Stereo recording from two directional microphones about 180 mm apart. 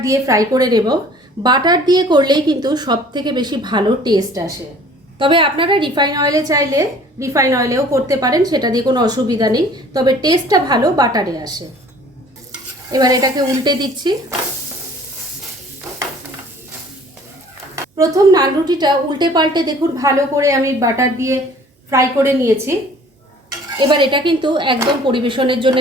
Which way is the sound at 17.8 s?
20° right (ahead or behind).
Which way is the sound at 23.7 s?
25° right (ahead or behind).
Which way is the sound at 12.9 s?
20° right (ahead or behind).